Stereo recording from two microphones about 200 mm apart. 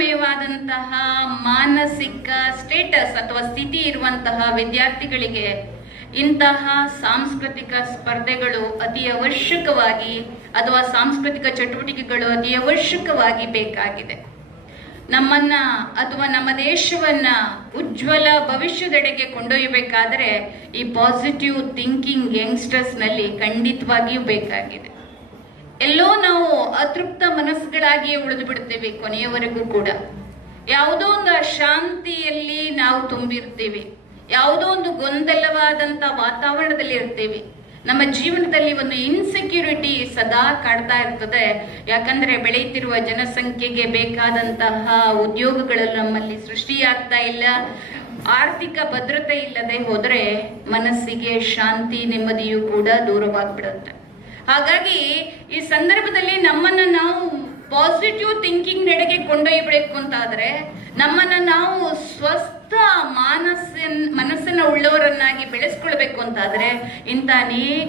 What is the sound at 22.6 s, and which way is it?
A woman's voice, 70° left (ahead or behind).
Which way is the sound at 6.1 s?
70° left (ahead or behind).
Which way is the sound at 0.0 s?
70° left (ahead or behind).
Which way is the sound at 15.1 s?
70° left (ahead or behind).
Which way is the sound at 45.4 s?
70° left (ahead or behind).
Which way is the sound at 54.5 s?
70° left (ahead or behind).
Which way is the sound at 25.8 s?
70° left (ahead or behind).